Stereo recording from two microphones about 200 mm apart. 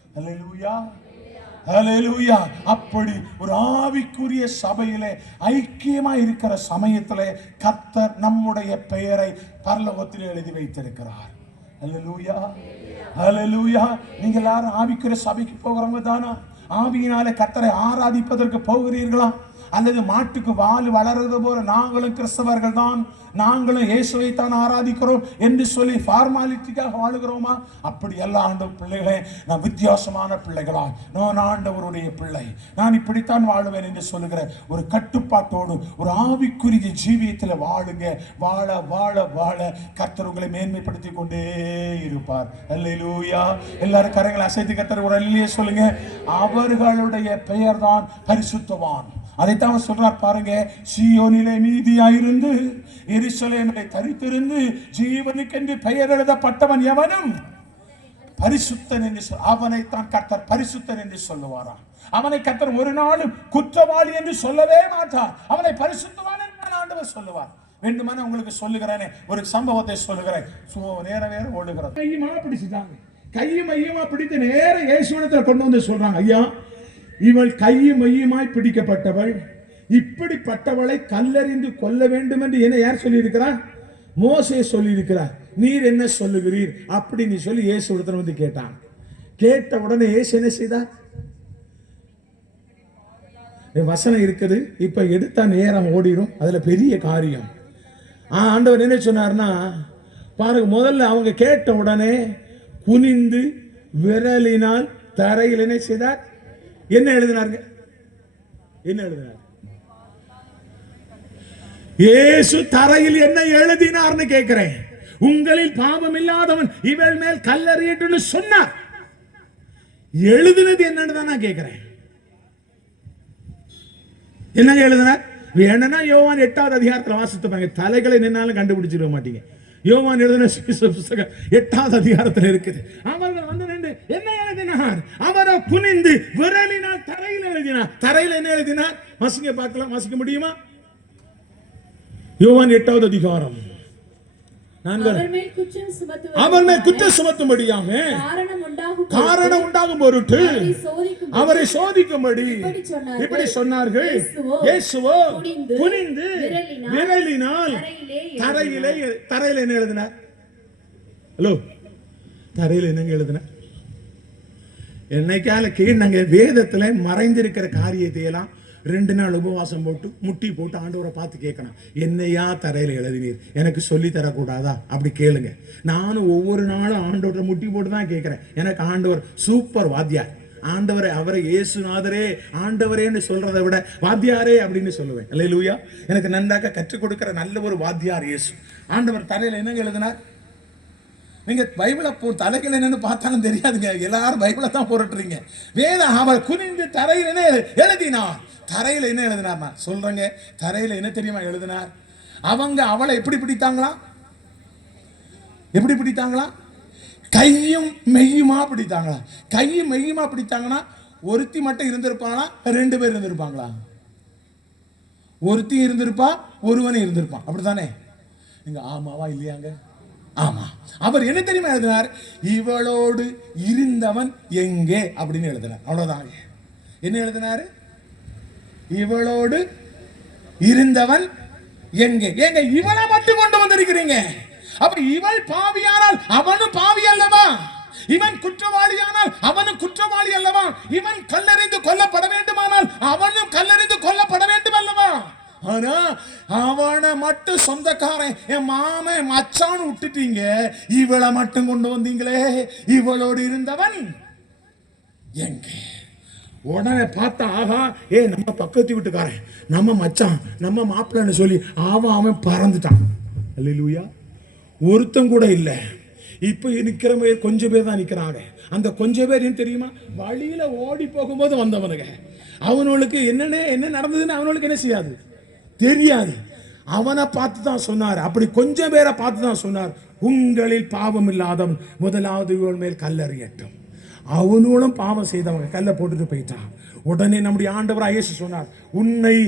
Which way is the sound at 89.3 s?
40° right (ahead or behind).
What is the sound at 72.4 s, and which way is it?
A man's voice, 55° right (ahead or behind).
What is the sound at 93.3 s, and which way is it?
A man's voice, 45° right (ahead or behind).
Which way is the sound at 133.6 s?
45° right (ahead or behind).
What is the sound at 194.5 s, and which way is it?
Speech, 20° right (ahead or behind).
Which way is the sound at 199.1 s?
20° right (ahead or behind).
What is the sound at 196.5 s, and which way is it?
Speech, 25° right (ahead or behind).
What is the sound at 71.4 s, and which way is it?
A man's voice, 30° left (ahead or behind).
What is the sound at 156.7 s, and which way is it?
A woman's voice, 30° right (ahead or behind).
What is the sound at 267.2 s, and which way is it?
A man's voice, 40° right (ahead or behind).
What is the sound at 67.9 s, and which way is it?
A man's voice, 35° right (ahead or behind).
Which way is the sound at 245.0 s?
25° right (ahead or behind).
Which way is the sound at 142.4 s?
35° right (ahead or behind).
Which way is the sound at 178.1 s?
45° right (ahead or behind).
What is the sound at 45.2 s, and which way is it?
A man's voice, 35° right (ahead or behind).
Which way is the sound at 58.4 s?
35° right (ahead or behind).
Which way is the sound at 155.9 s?
30° right (ahead or behind).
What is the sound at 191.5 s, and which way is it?
Speech, 25° right (ahead or behind).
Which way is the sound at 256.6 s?
45° right (ahead or behind).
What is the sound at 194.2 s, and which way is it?
Speech, centre (ahead or behind).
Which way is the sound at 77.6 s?
50° right (ahead or behind).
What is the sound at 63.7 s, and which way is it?
A man's voice, 35° right (ahead or behind).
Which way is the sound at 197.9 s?
Centre (ahead or behind).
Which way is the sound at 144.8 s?
30° right (ahead or behind).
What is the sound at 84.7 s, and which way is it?
A man's voice, 35° right (ahead or behind).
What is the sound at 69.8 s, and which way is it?
A man's voice, 35° right (ahead or behind).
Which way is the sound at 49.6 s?
35° right (ahead or behind).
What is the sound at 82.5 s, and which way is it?
Speech, 90° right.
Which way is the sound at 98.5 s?
25° right (ahead or behind).